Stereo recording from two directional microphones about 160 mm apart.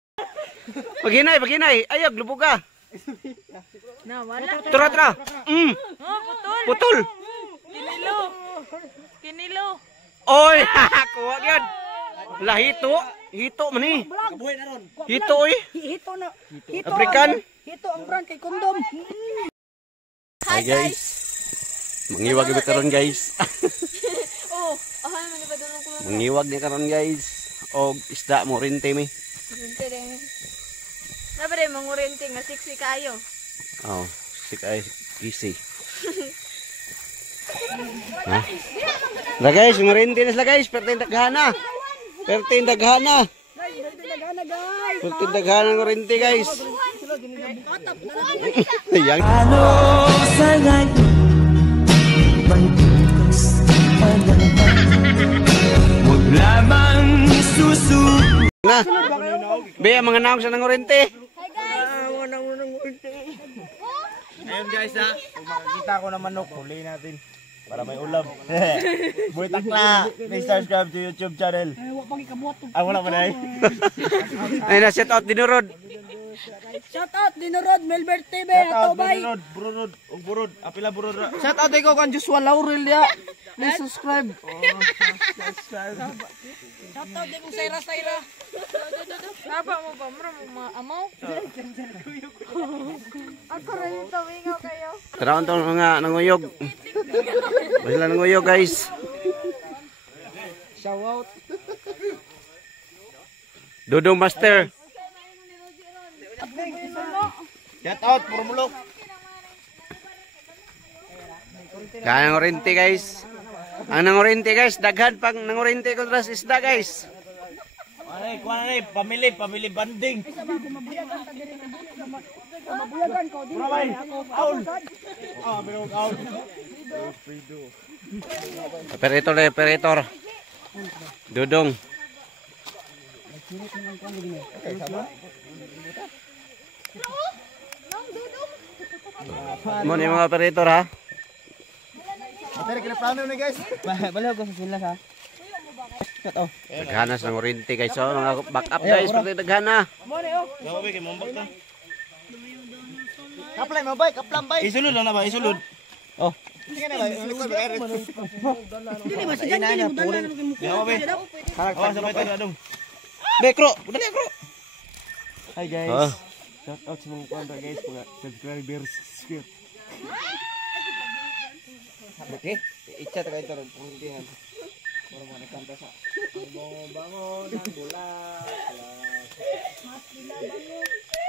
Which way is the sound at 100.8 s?
40° right (ahead or behind).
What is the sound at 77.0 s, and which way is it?
Speech, 90° left.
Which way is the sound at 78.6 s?
80° left.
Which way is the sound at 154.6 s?
90° left.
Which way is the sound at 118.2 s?
45° left (ahead or behind).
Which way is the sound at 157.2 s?
40° left (ahead or behind).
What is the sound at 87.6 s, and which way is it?
Speech, 80° left.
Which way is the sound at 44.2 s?
50° left (ahead or behind).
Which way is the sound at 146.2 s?
75° left (ahead or behind).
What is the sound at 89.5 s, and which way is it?
Speech, 10° right (ahead or behind).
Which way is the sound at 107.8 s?
65° left (ahead or behind).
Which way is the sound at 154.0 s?
30° left (ahead or behind).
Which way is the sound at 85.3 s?
90° left.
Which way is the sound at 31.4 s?
5° right (ahead or behind).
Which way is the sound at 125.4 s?
70° left (ahead or behind).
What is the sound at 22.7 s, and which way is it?
Speech, 15° right (ahead or behind).